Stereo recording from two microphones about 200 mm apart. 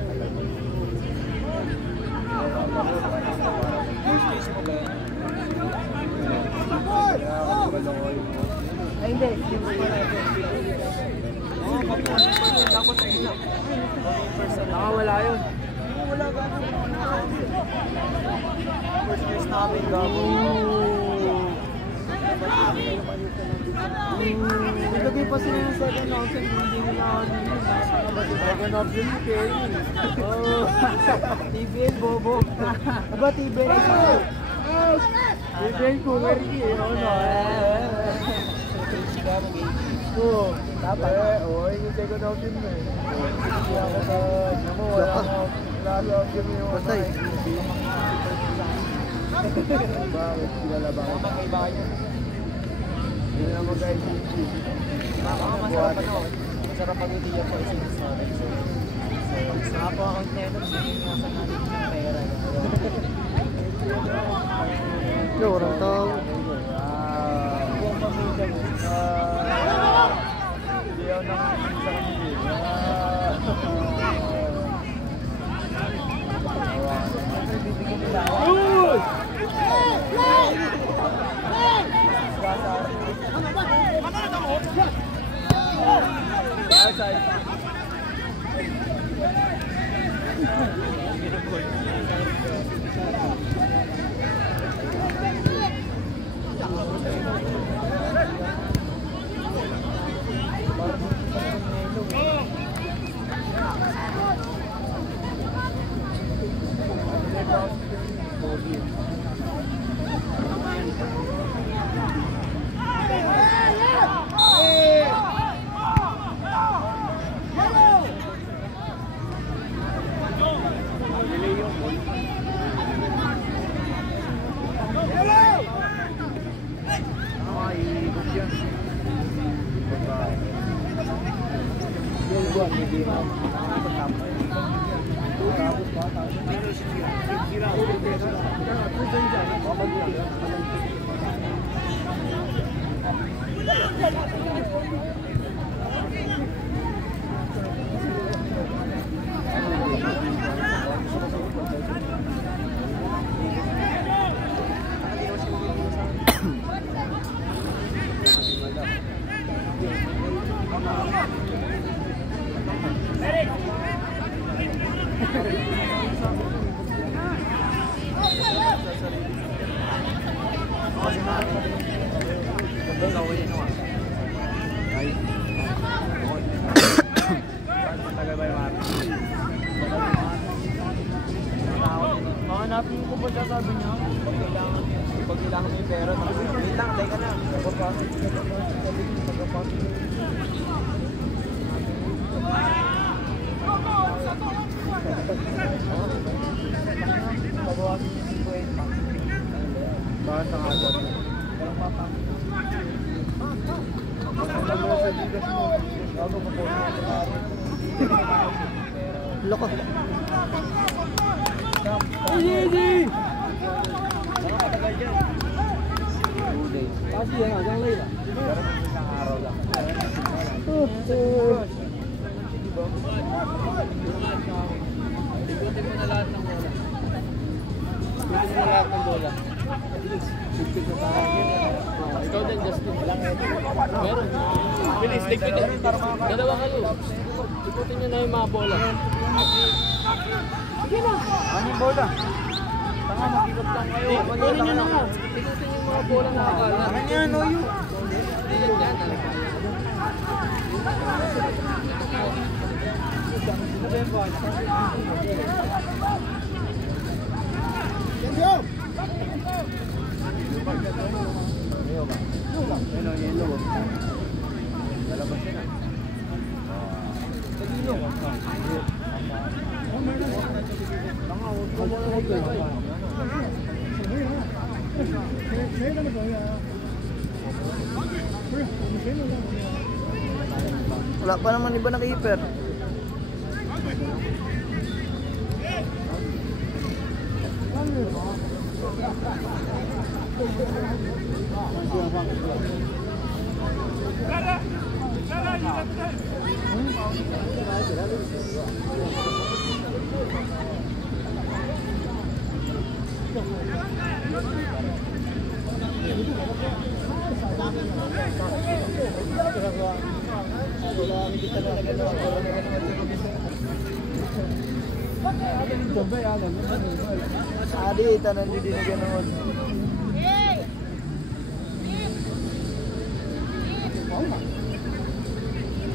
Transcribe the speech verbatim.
Ay, hindi. Dapat ay ina. Nakawala yun. Wala ka. First years namin gabo. Nilagay pa sila ng second option. Hindi nila ako nila. Second option ni Kerry. T B L bobo. Aba T B L ito. T B L ko Kerry. Ano? Oo. Dapat. Oo, yung second option mo eh. Kaya ako sa... Namu, wala ako. Lalo option mo yung... Patay. Bakit? Kilala ba kayo? Magkaiba kayo. Hindi na mo guys. Masarap ano. Masarap pag-utiyan po isa sa akin. So, nakapo akong tenor sa inyo sa natin yung pera. Yo, orang tahu. Buang pamilya mo. Hindi ako nakakita sa kanila. Bibigyan nila ako. Outside. Hanapin ko po siya, sabi niya. Pag kailangan, pag kailangan may pera, wait lang, tayo ka na. Pagpapasok ko sa pagpapasok ko. Pagbawasin yung kwenta. Baka sa nga dyan. Parang papasok. Pagbawasin sa bigas mo. Ako po po. Loko. Easy! Mga katagal dyan. two days. Kasi yan, hanggang lay lang. Pero isang araw lang. Oh, oh. Ikutin mo na lahat ng bola. Ikutin mo na lahat ng bola. Ligpit na tayo. Ikaw din, Justin. Meron. Bilis, ligpit na. Dalawa kayo. Ikutin nyo na yung mga bola. Sige na. Ano yung bola? Tanga, makikot lang kayo. Kunin nyo na nga. Ikutin yung mga bola na akala. Ano yan, no you? Hindi yan yan. Ano yung yellow? Lalabas yun ah. Talino. Wala pa naman iba na keeper. Adi, tanan di dini ganoon.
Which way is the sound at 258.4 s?
35° left (ahead or behind).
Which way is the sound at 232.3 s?
20° left (ahead or behind).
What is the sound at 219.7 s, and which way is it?
Speech, 15° right (ahead or behind).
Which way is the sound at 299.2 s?
30° left (ahead or behind).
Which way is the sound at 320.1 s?
55° right (ahead or behind).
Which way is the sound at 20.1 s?
30° right (ahead or behind).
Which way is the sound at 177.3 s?
45° left (ahead or behind).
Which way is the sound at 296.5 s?
45° right (ahead or behind).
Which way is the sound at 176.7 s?
Centre (ahead or behind).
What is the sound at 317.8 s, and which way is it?
Speech, 20° left (ahead or behind).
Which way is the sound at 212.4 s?
30° left (ahead or behind).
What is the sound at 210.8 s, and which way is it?
Vehicle, 25° left (ahead or behind).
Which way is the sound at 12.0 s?
50° left (ahead or behind).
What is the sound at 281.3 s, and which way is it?
Speech, 20° left (ahead or behind).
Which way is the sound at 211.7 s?
25° right (ahead or behind).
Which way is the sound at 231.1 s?
35° right (ahead or behind).